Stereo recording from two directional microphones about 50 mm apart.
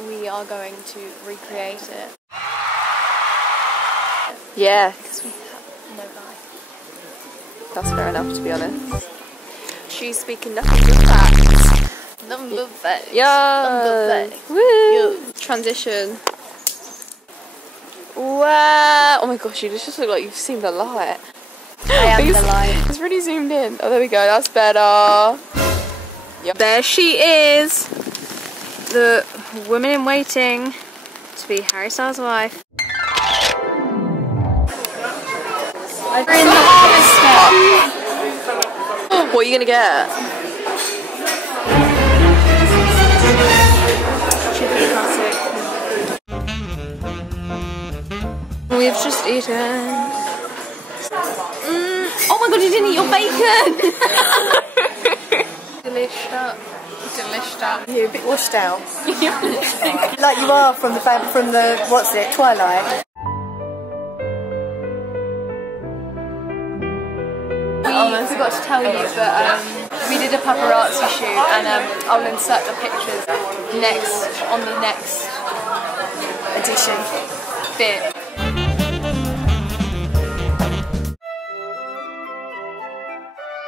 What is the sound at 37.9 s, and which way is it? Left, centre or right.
Music, left.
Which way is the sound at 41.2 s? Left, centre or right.
Left.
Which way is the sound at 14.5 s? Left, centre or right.
Left.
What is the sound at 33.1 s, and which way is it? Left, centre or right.
Music, centre.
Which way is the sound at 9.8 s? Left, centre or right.
Centre.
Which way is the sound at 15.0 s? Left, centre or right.
Centre.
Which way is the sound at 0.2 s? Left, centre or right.
Centre.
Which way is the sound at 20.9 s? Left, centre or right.
Centre.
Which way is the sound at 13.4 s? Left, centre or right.
Left.